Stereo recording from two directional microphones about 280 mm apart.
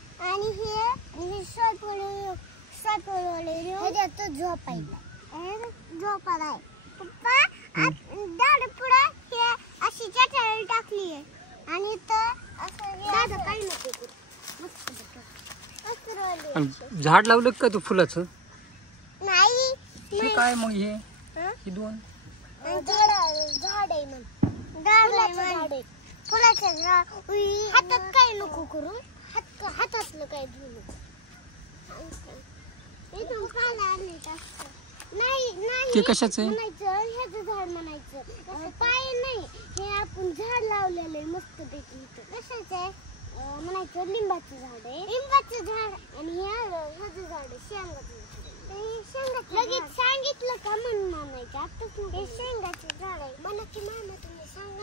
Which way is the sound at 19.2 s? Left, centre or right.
Left.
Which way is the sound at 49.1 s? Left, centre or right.
Left.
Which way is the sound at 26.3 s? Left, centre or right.
Left.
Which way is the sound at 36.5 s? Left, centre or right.
Centre.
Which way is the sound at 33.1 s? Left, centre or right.
Centre.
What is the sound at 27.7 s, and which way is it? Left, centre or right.
A child's voice, left.